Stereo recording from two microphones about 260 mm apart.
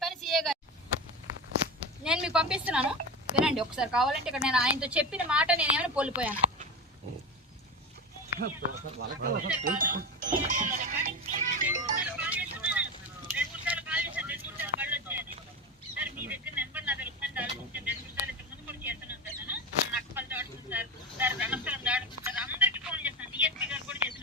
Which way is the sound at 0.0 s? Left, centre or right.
Centre.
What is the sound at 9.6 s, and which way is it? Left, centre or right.
Music, right.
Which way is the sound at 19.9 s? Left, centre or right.
Centre.